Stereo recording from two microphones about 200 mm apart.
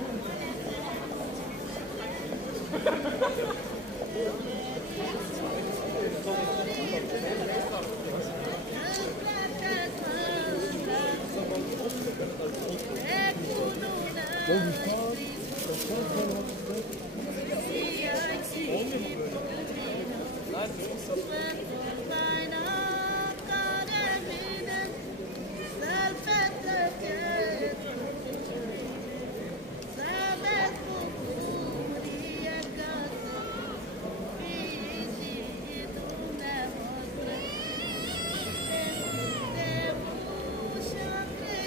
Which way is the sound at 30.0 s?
60° right (ahead or behind).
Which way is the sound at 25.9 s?
60° right (ahead or behind).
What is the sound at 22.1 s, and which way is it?
Music, 60° right (ahead or behind).